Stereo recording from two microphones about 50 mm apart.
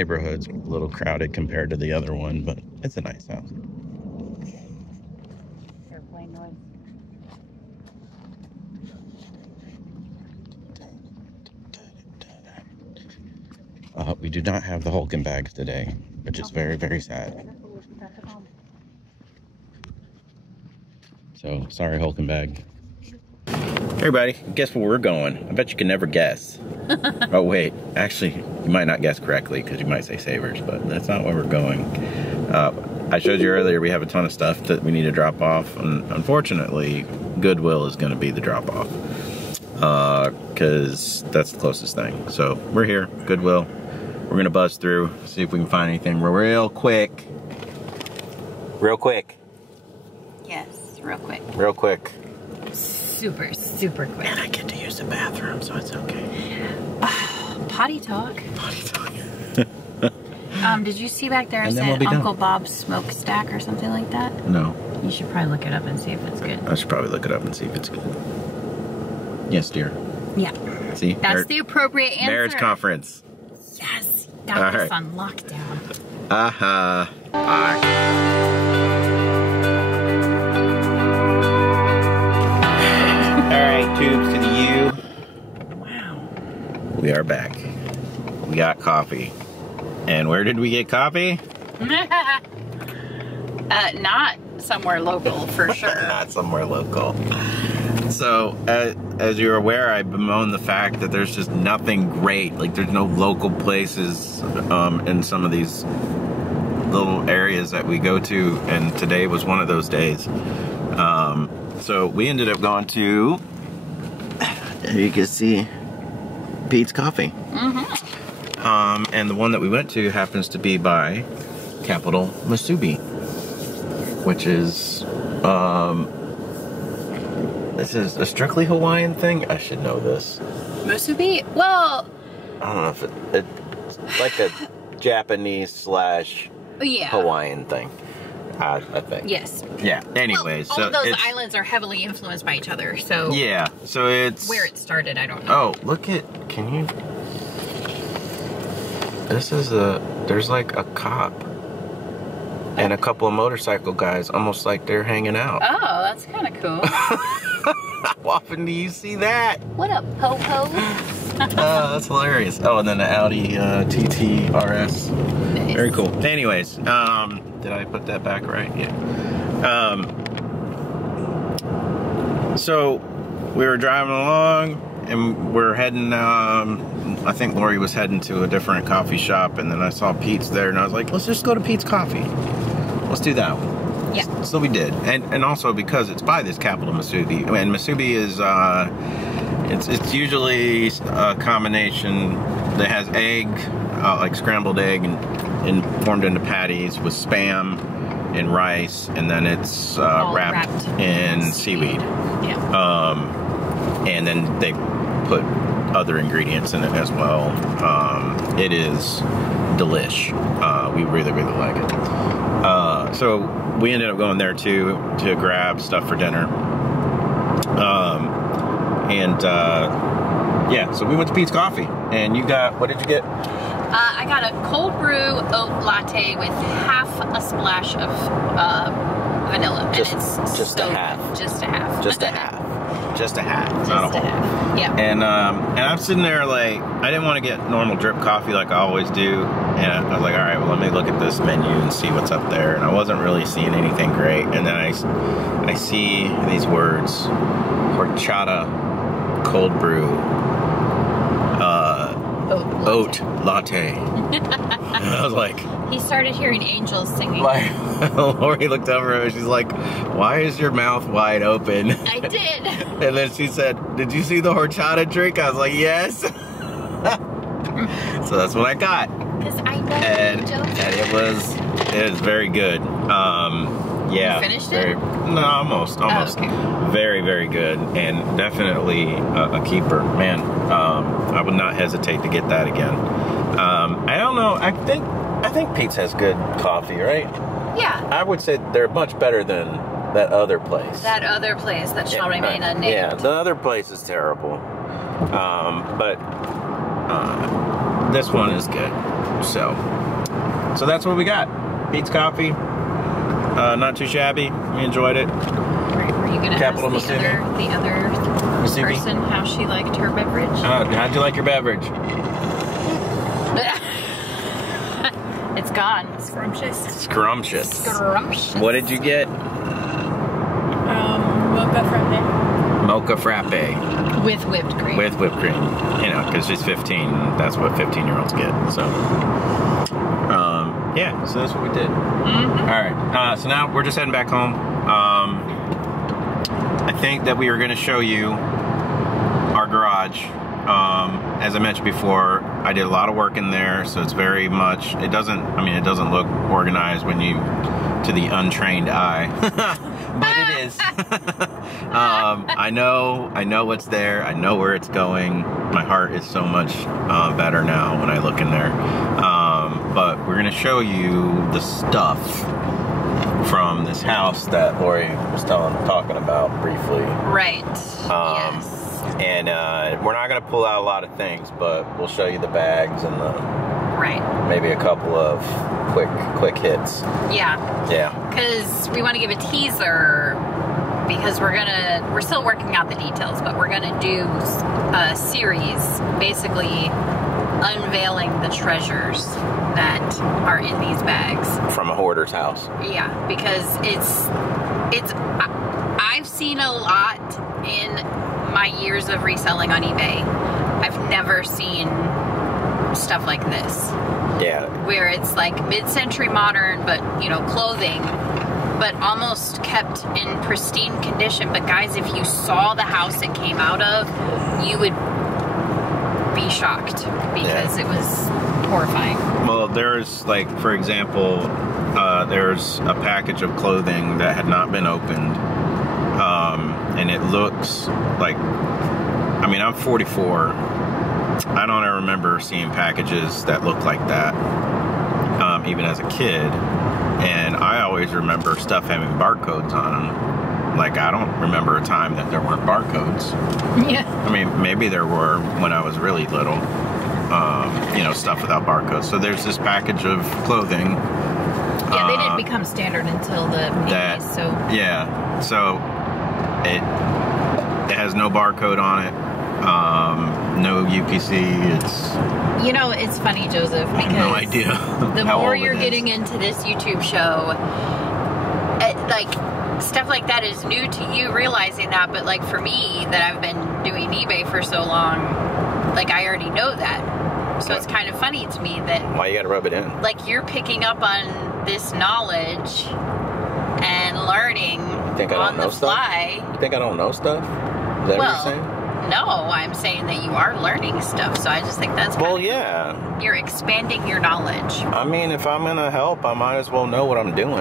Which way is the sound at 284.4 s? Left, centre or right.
Centre.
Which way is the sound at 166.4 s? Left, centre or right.
Centre.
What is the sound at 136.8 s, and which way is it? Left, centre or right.
Speech, centre.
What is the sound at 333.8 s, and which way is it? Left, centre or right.
Speech, centre.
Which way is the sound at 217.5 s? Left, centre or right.
Centre.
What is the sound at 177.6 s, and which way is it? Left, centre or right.
Speech, centre.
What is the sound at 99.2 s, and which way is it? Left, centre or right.
Speech, centre.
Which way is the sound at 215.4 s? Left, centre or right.
Centre.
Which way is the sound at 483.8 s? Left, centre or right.
Centre.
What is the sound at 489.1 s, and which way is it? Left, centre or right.
Speech, centre.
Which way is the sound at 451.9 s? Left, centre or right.
Right.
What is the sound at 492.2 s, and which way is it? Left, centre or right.
Speech, right.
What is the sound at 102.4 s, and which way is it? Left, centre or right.
Speech, centre.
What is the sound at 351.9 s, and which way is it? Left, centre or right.
Speech, centre.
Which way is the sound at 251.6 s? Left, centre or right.
Centre.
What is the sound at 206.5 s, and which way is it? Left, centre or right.
Speech, centre.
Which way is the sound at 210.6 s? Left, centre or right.
Centre.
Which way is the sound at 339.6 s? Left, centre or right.
Centre.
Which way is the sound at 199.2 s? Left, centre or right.
Right.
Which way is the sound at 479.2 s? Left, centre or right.
Right.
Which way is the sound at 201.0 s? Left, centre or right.
Centre.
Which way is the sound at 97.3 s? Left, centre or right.
Right.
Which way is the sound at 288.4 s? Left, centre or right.
Right.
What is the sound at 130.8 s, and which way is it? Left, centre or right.
Speech, centre.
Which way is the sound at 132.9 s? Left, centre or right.
Right.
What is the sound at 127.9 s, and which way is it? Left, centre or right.
Speech, right.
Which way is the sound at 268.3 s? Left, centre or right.
Centre.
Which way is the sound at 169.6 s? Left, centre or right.
Centre.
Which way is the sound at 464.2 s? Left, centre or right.
Right.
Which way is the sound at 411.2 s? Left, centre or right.
Centre.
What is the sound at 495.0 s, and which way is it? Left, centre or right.
A man's voice, right.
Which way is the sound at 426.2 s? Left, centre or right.
Centre.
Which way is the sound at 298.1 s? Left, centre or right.
Right.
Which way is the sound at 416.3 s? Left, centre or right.
Centre.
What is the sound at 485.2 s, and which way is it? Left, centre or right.
A man's voice, right.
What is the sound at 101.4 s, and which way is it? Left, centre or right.
Speech, centre.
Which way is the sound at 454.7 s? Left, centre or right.
Centre.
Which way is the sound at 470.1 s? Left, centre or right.
Centre.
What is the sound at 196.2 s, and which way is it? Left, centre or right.
Speech, right.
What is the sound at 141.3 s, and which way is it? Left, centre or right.
Speech, left.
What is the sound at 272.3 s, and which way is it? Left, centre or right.
Speech, centre.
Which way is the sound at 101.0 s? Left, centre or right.
Right.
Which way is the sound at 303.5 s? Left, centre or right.
Centre.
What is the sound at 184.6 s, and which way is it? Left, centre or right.
Speech, centre.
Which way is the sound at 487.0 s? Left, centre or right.
Right.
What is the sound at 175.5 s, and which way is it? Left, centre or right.
Speech, centre.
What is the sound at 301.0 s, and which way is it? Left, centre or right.
Speech, centre.